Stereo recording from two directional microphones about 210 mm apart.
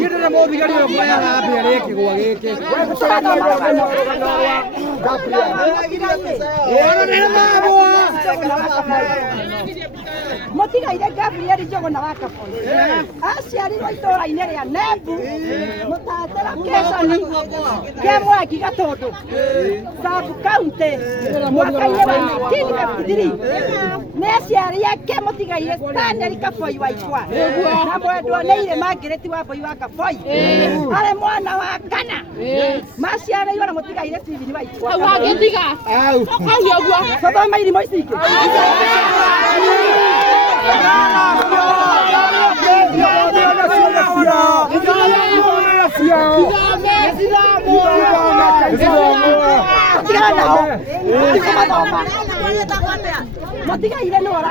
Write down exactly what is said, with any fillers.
Kita mo bigari yo kwa ya pere ke ko ge ke. We kusala no ma no no wa. Gapri. Ora ne ma bo. Motiga ide Gapri ri jogo na waka po. Asia ri roi tora ine ya nebu. Mutatela kesani. Ke mo aki gatodo. Sabu kaunte. Mwaka ye wa kini ka kidiri. Nesia ri ya ke motiga ide tane ri ka foi wa ikwa. Na mo do leire magreti wa foi wa ka foi. Ale mwana wa kana. Masia ri wa motiga ide sivini wa ikwa. Wa getiga. Au. Au yo gwa. Baba mai ri mo isike. Motiga ile no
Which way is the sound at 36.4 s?
30° left (ahead or behind).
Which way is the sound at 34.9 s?
25° left (ahead or behind).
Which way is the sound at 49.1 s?
45° right (ahead or behind).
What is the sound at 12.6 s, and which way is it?
Speech, 45° right (ahead or behind).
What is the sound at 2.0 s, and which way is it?
Speech, 25° right (ahead or behind).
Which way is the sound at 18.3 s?
5° left (ahead or behind).